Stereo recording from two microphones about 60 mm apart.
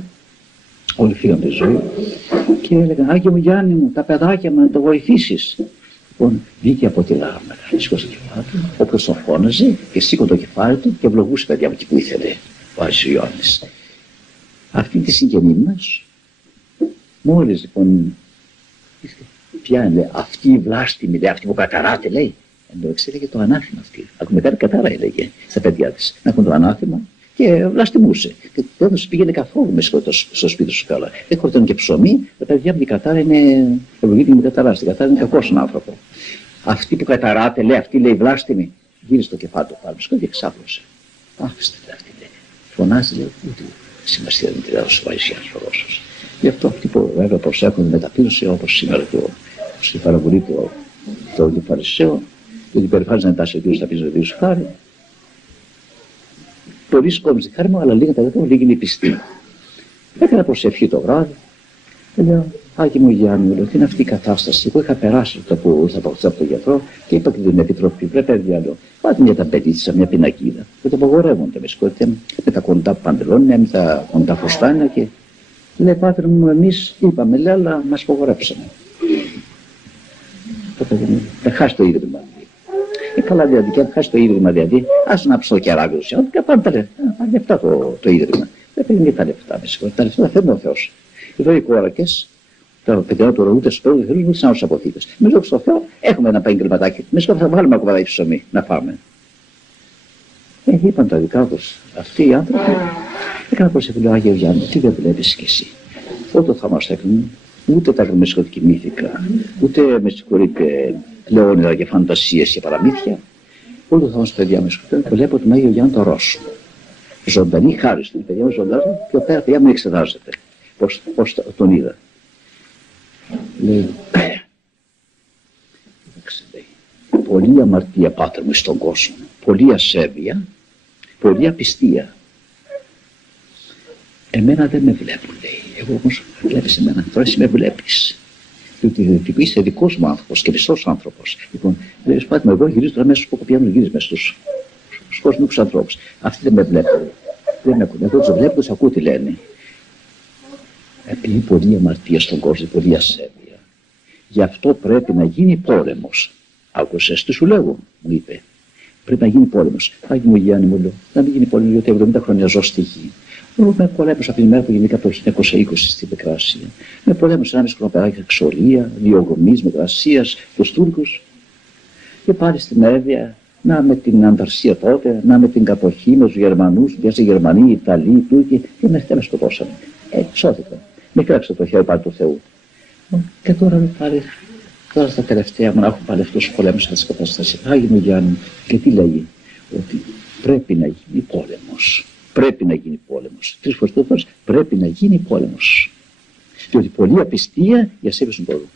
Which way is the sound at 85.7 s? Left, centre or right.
Left.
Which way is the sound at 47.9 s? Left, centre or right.
Left.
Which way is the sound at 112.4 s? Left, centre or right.
Left.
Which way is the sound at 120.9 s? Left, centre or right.
Left.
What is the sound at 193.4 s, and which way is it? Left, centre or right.
Speech, left.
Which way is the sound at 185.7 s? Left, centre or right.
Centre.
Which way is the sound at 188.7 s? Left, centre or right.
Left.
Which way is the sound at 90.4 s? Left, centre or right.
Left.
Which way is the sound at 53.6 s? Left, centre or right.
Centre.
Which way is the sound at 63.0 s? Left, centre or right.
Centre.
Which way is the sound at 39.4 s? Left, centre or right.
Left.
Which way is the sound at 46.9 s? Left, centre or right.
Centre.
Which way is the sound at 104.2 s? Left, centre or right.
Left.